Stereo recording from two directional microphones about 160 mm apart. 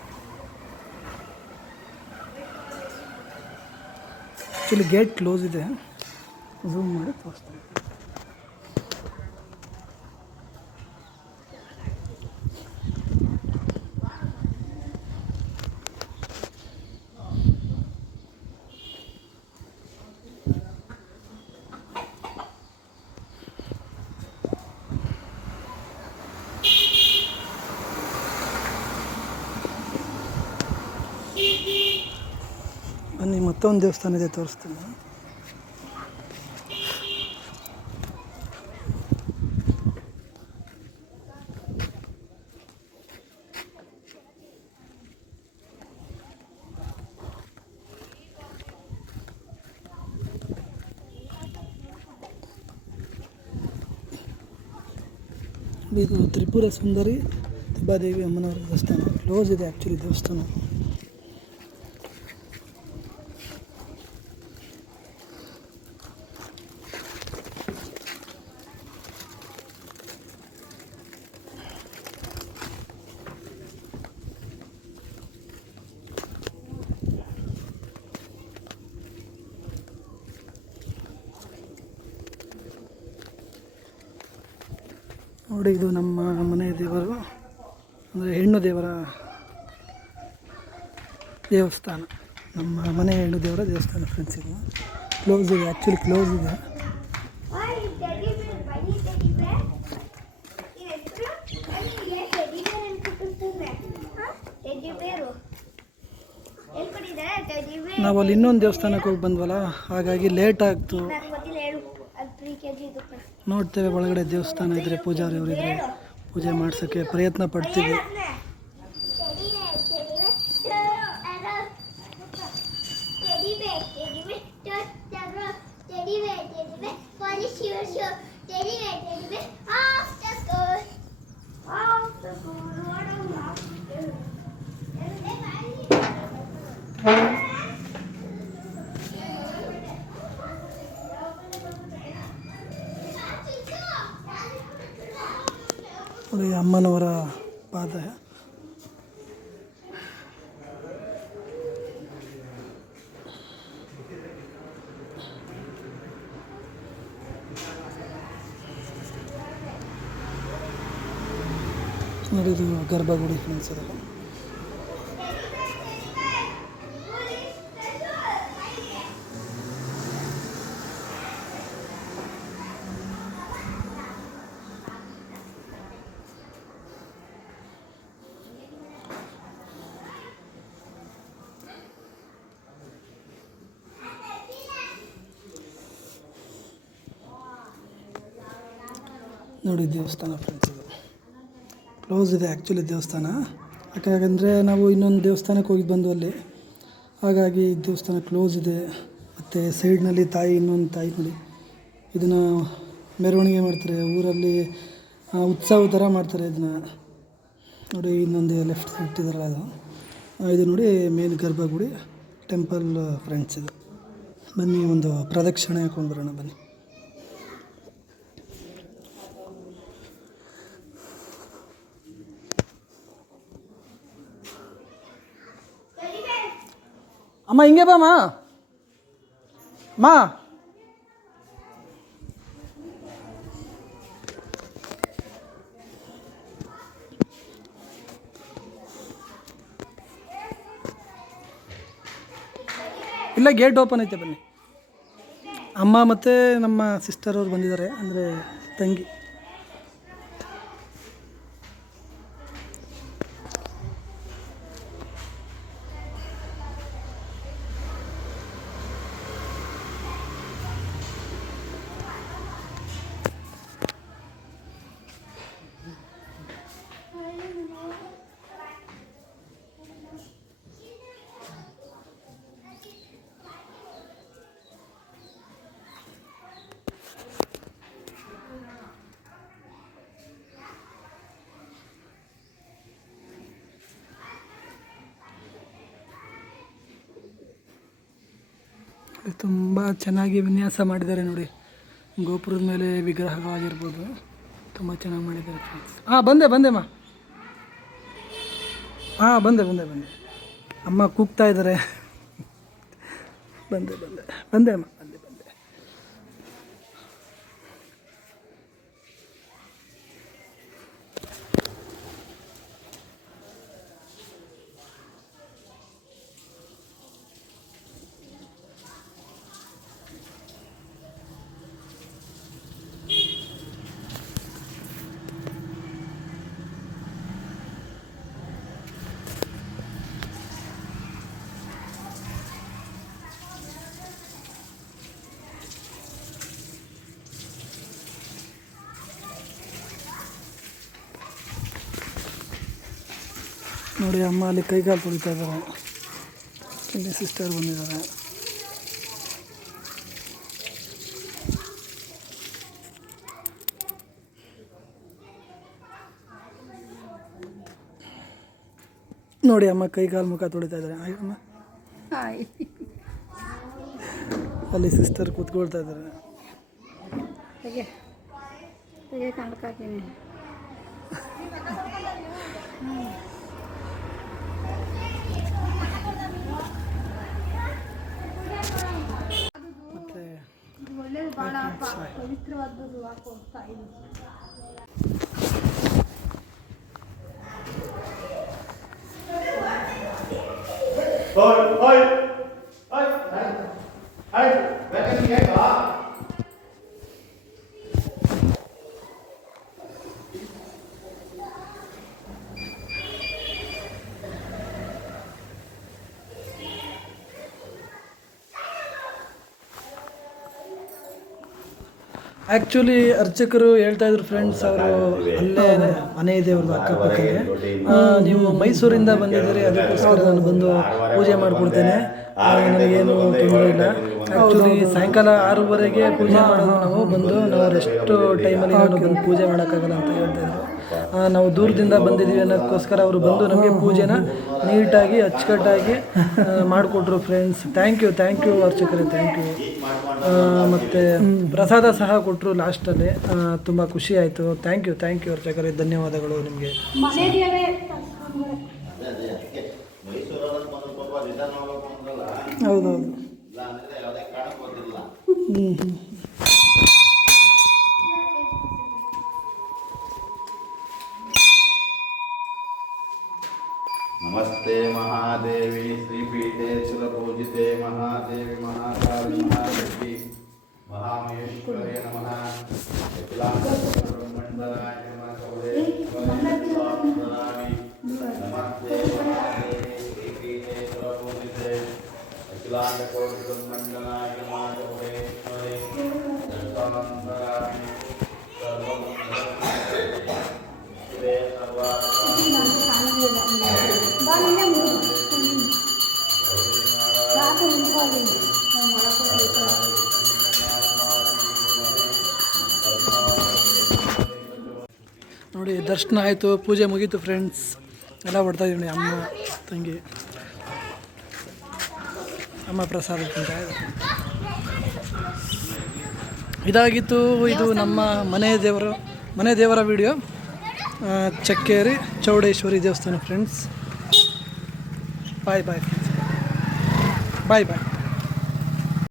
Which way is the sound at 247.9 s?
10° left (ahead or behind).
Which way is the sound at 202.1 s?
30° right (ahead or behind).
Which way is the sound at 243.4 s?
10° left (ahead or behind).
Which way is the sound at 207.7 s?
30° right (ahead or behind).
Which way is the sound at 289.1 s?
10° right (ahead or behind).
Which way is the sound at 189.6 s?
30° right (ahead or behind).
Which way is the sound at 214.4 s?
25° right (ahead or behind).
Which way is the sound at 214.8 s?
25° right (ahead or behind).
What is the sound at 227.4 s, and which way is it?
Speech, 25° right (ahead or behind).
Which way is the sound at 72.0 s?
25° left (ahead or behind).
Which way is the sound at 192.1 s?
20° right (ahead or behind).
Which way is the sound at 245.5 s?
5° left (ahead or behind).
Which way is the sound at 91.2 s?
10° right (ahead or behind).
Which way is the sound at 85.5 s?
20° right (ahead or behind).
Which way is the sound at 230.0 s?
30° right (ahead or behind).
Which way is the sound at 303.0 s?
20° left (ahead or behind).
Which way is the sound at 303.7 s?
10° left (ahead or behind).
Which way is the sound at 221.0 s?
10° right (ahead or behind).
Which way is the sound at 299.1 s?
30° left (ahead or behind).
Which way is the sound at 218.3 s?
50° right (ahead or behind).